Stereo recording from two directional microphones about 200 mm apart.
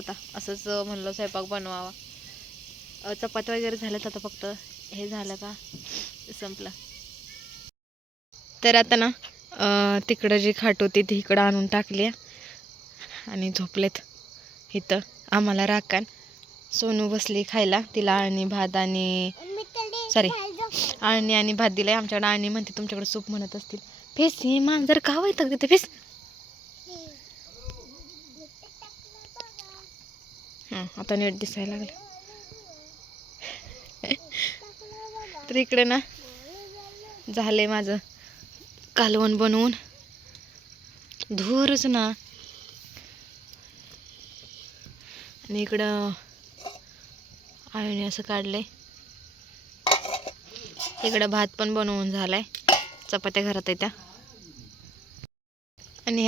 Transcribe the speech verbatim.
आता असंच म्हणलं स्वयंपाक बनवावा. चपात्या वगैरे झाल्यात, आता फक्त हे झालं का संपलं. तर आता ना तिकडं जी खाट होती ती इकडं आणून टाकली आणि झोपलेत इथं. आम्हाला राखण सोनू बसली खायला, तिला आळणी भात आणि सॉरी आळणी आणि भात दिलाय. आमच्याकडे आळणी म्हणते, तुमच्याकडे सूप म्हणत असतील. फेस हे मांजर का वैताग देते फेस. हां आता नीट दिसायला लागलं. तर इकडे ना झालंय माझं कालवण बनवून. धूरच ना. आणि इकडं आळणी असं काढलंय. इकडं भात पण बनवून झालाय. चपात्या घरात आहे त्या. आणि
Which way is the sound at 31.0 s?
20° left (ahead or behind).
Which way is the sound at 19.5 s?
30° left (ahead or behind).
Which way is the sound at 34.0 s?
15° left (ahead or behind).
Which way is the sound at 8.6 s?
5° left (ahead or behind).